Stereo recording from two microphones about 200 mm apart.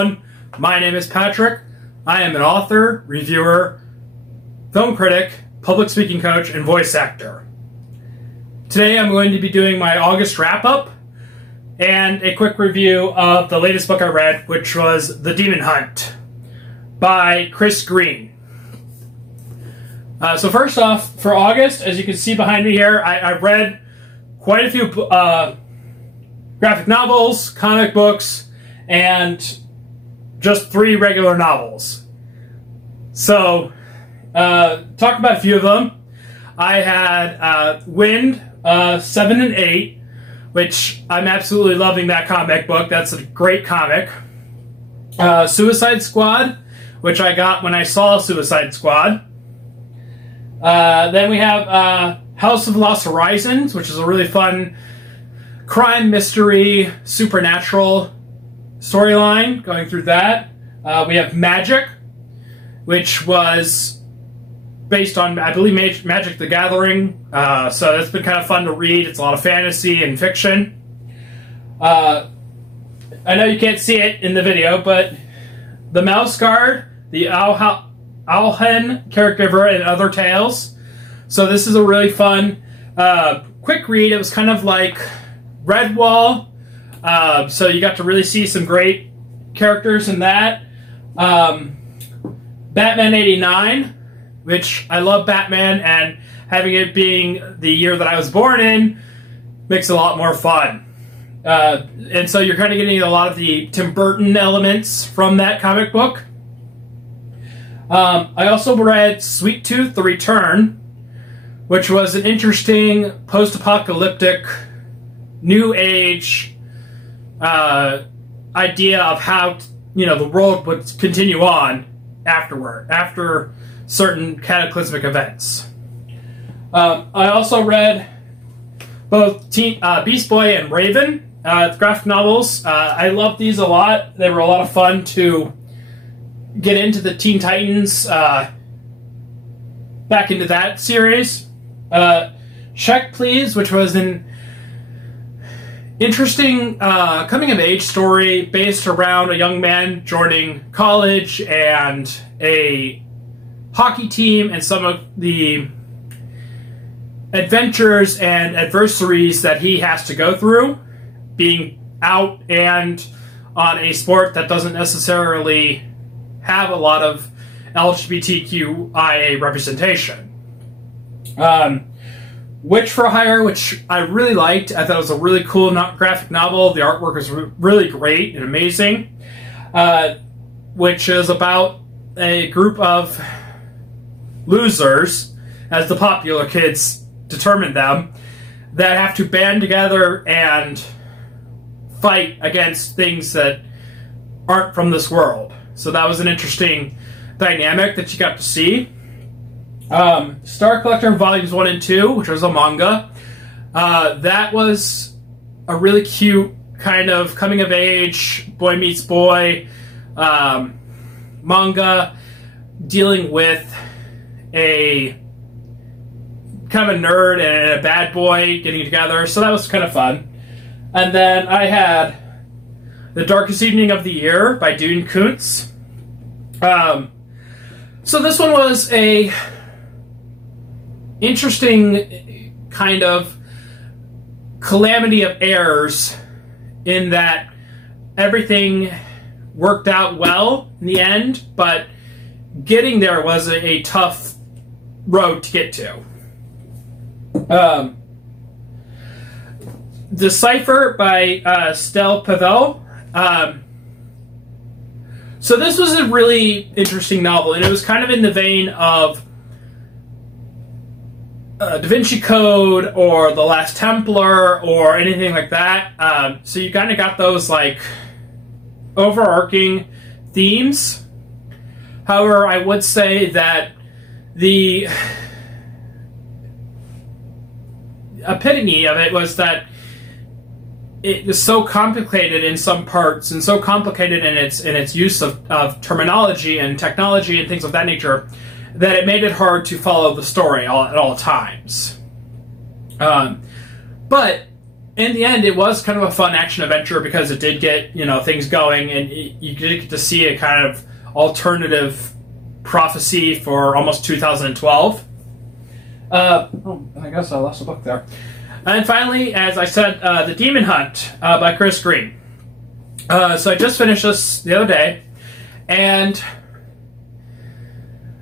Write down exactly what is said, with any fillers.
My name is Patrick. I am an author, reviewer, film critic, public speaking coach, and voice actor. Today I'm going to be doing my August wrap-up and a quick review of the latest book I read, which was The Demon Hunt by Chris Green. Uh, so first off, for August, as you can see behind me here, I, I read quite a few uh, graphic novels, comic books, and just three regular novels. So, uh, talk about a few of them. I had uh, Wind uh, seven and eight, which I'm absolutely loving that comic book. That's a great comic. Uh, Suicide Squad, which I got when I saw Suicide Squad. Uh, then we have uh, House of Lost Horizons, which is a really fun crime, mystery, supernatural storyline going through that. Uh, we have Magic, which was based on, I believe, Mag- Magic the Gathering. Uh, so that's been kind of fun to read. It's a lot of fantasy and fiction. Uh, I know you can't see it in the video, but The Mouse Guard, the Alha- Alhen Caregiver, and Other Tales. So this is a really fun, uh, quick read. It was kind of like Redwall. Uh, so you got to really see some great characters in that. Um, Batman eighty-nine, which I love Batman, and having it being the year that I was born in makes it a lot more fun. Uh, and so you're kind of getting a lot of the Tim Burton elements from that comic book. Um, I also read Sweet Tooth: The Return, which was an interesting post-apocalyptic, new age Uh, idea of how, you know, the world would continue on afterward, after certain cataclysmic events. Uh, I also read both Teen, uh, Beast Boy and Raven, uh, graphic novels. Uh, I love these a lot. They were a lot of fun to get into the Teen Titans, uh, back into that series. Uh, Check Please, which was an interesting uh, coming-of-age story based around a young man joining college and a hockey team and some of the adventures and adversaries that he has to go through being out and on a sport that doesn't necessarily have a lot of L G B T Q I A representation. Um, Witch for Hire, which I really liked. I thought it was a really cool no- graphic novel. The artwork was re- really great and amazing. Uh, which is about a group of losers, as the popular kids determine them, that have to band together and fight against things that aren't from this world. So that was an interesting dynamic that you got to see. Um, Star Collector Volumes one and two, which was a manga. Uh, that was a really cute kind of coming-of-age, boy meets boy um, manga dealing with a kind of a nerd and a bad boy getting together. So that was kind of fun. And then I had The Darkest Evening of the Year by Dune Kuntz. Um, so this one was a interesting kind of calamity of errors in that everything worked out well in the end, but getting there was a, a tough road to get to. Um, Decipher by uh, Stel Pavel. Um, so this was a really interesting novel, and it was kind of in the vein of Uh, Da Vinci Code or The Last Templar or anything like that. Um, so you kind of got those like overarching themes. However, I would say that the epitome of it was that it was so complicated in some parts and so complicated in its in its use of, of terminology and technology and things of that nature that it made it hard to follow the story all, at all times. Um, but in the end, it was kind of a fun action adventure because it did get, you know, things going, and it, you did get to see a kind of alternative prophecy for almost two thousand twelve. Uh, oh, I guess I lost a book there. And finally, as I said, uh, The Demon Hunt uh, by Chris Green. Uh, so I just finished this the other day, and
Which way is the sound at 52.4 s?
15° left (ahead or behind).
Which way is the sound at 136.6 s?
20° left (ahead or behind).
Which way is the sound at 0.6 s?
15° left (ahead or behind).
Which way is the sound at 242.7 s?
15° left (ahead or behind).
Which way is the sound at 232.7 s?
15° left (ahead or behind).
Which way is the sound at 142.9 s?
15° left (ahead or behind).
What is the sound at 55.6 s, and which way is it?
Speech, 15° left (ahead or behind).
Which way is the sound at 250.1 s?
15° left (ahead or behind).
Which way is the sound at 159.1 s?
15° left (ahead or behind).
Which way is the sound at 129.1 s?
15° left (ahead or behind).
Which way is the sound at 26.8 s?
15° left (ahead or behind).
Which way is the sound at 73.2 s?
10° left (ahead or behind).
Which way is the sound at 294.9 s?
15° left (ahead or behind).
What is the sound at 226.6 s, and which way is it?
Speech, 15° left (ahead or behind).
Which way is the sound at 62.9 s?
15° left (ahead or behind).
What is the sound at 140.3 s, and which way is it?
Speech, 15° left (ahead or behind).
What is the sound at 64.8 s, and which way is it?
Speech, 15° left (ahead or behind).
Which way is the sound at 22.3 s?
5° left (ahead or behind).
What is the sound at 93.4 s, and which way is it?
Speech, 15° left (ahead or behind).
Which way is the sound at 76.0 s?
15° left (ahead or behind).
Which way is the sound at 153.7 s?
15° left (ahead or behind).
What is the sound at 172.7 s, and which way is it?
Speech, 10° left (ahead or behind).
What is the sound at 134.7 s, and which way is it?
Speech, 20° left (ahead or behind).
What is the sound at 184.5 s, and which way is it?
Speech, 15° left (ahead or behind).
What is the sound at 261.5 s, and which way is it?
Speech, 15° left (ahead or behind).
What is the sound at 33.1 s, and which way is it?
Speech, 15° left (ahead or behind).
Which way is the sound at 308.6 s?
15° left (ahead or behind).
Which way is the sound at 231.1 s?
15° left (ahead or behind).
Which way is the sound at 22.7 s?
15° left (ahead or behind).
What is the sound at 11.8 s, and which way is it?
Speech, 15° left (ahead or behind).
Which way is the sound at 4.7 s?
15° left (ahead or behind).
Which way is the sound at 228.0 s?
15° left (ahead or behind).